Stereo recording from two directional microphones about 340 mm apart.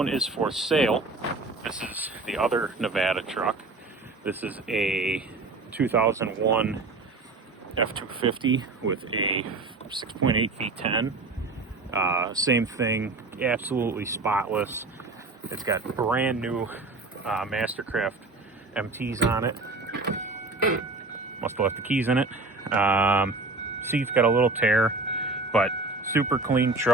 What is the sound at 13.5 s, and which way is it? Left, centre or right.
Speech, centre.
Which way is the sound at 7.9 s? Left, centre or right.
Centre.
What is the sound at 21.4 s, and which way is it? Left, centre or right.
Speech, centre.